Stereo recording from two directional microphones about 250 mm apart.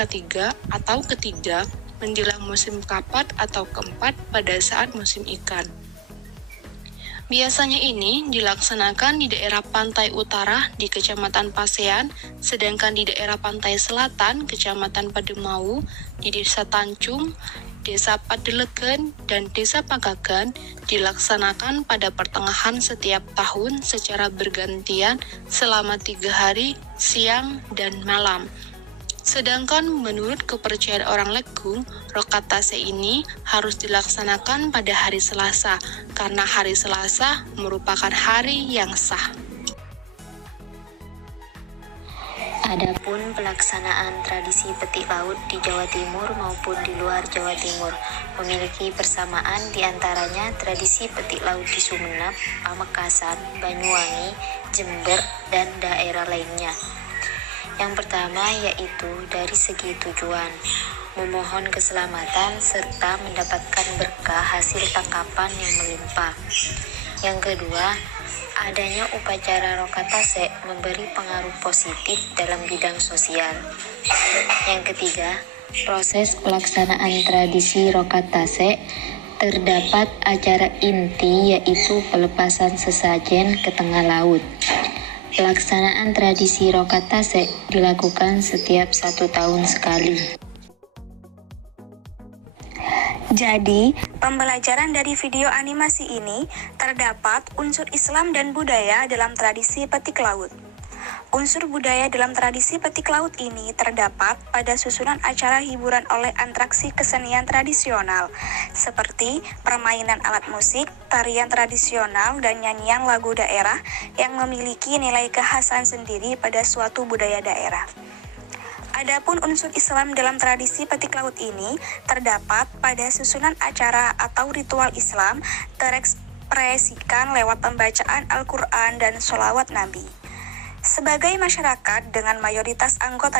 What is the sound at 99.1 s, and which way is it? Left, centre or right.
A woman's voice, right.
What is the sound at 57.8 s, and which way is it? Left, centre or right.
A woman's voice, right.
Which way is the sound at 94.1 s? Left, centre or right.
Right.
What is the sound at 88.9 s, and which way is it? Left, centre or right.
A woman's voice, right.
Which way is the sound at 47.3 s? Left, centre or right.
Right.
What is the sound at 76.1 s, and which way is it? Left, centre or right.
A woman's voice, centre.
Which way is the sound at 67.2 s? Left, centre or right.
Right.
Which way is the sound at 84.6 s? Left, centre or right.
Centre.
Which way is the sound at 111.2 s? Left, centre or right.
Right.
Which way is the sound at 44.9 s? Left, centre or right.
Right.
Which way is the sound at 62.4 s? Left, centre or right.
Right.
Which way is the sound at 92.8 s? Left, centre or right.
Centre.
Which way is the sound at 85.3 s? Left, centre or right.
Centre.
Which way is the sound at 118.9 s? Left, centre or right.
Right.